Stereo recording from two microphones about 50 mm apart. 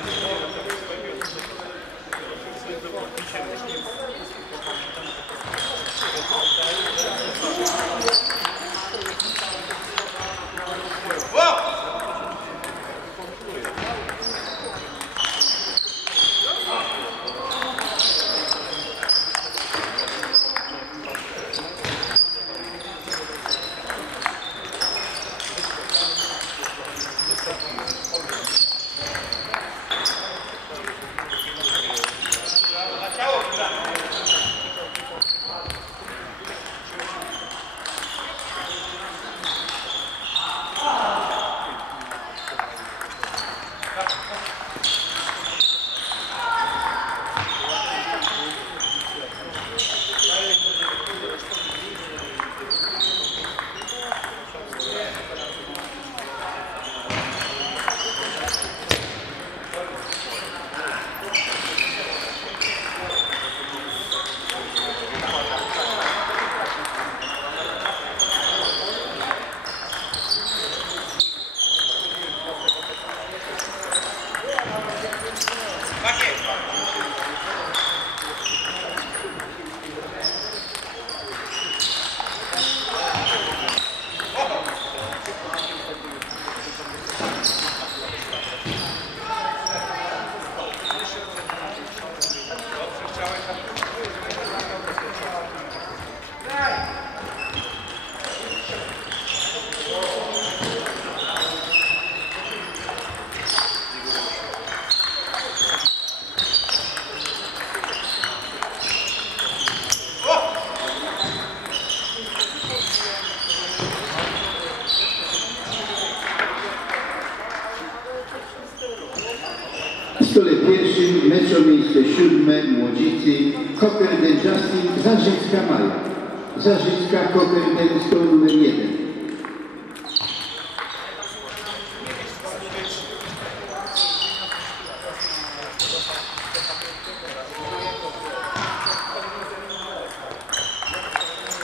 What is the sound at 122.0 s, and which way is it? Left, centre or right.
A man's voice, left.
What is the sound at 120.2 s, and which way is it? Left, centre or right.
Speech, left.